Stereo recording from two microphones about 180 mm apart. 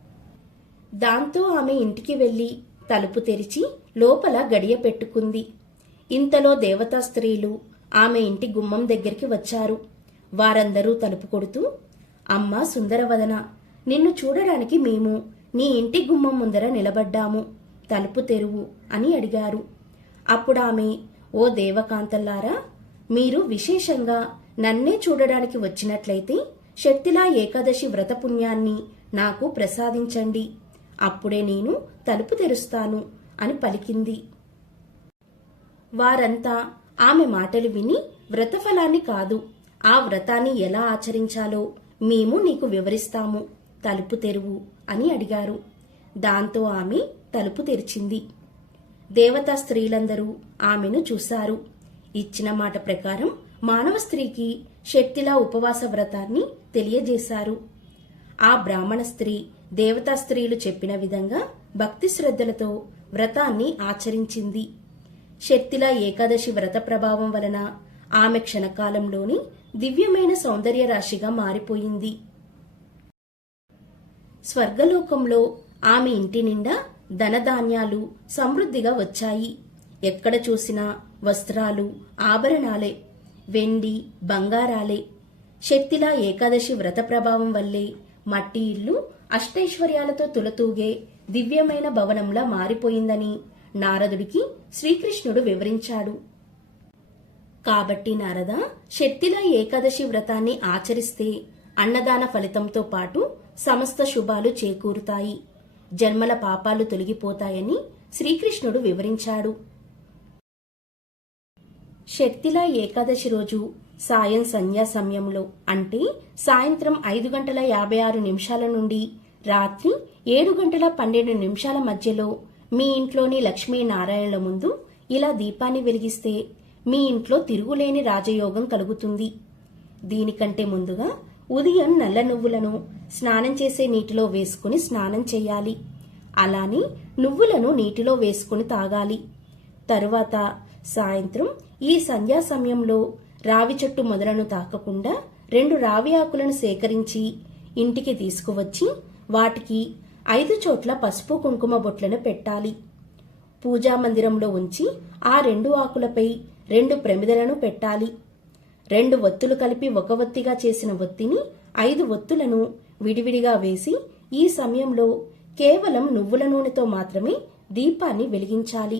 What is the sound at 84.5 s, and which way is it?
A woman's voice, 45° left (ahead or behind).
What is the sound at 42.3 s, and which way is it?
A woman's voice, 40° left (ahead or behind).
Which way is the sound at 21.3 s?
40° left (ahead or behind).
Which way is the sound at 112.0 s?
35° left (ahead or behind).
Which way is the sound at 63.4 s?
40° left (ahead or behind).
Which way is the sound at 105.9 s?
40° left (ahead or behind).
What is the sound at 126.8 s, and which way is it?
A woman's voice, 35° left (ahead or behind).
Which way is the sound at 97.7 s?
40° left (ahead or behind).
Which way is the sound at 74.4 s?
40° left (ahead or behind).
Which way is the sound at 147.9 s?
35° left (ahead or behind).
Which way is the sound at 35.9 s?
45° left (ahead or behind).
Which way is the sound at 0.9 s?
40° left (ahead or behind).